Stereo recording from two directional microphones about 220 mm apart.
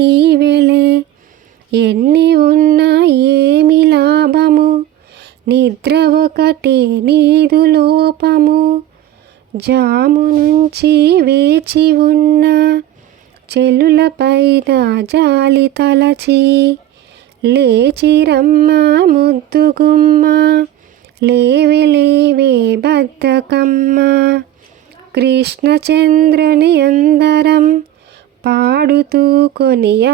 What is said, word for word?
నీవెలే ఎన్ని ఉన్నా ఏమి లాభము నిద్ర ఒకటే నీదు లోపము జాము నుంచి వేచి ఉన్న చెల్లుల పైన జాలి తలచి లేచి రమ్మ ముద్దుగుమ్మ లేవే లేవే బద్దకమ్మ కృష్ణచంద్రుని అందరం పాడుతూ కొనియా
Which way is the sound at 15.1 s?
50° right (ahead or behind).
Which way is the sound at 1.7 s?
50° right (ahead or behind).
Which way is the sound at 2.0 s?
50° right (ahead or behind).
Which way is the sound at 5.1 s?
50° right (ahead or behind).